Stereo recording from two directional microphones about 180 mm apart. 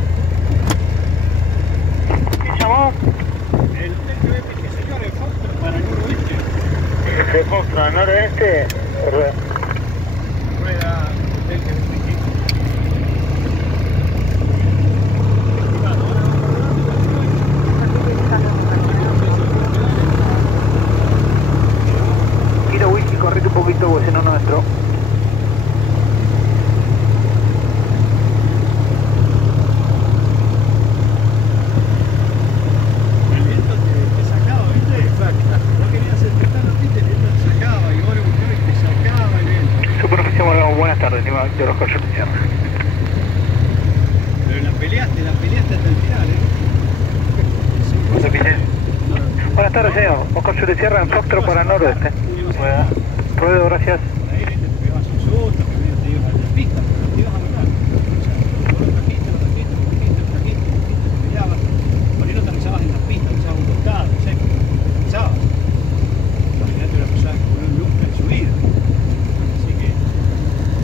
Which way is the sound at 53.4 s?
55° left (ahead or behind).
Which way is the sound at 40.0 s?
50° left (ahead or behind).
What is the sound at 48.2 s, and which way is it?
Vehicle, 55° left (ahead or behind).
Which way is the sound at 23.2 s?
40° left (ahead or behind).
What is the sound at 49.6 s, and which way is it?
Speech, 55° left (ahead or behind).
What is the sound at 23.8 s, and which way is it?
Speech, 50° left (ahead or behind).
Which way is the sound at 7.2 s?
55° left (ahead or behind).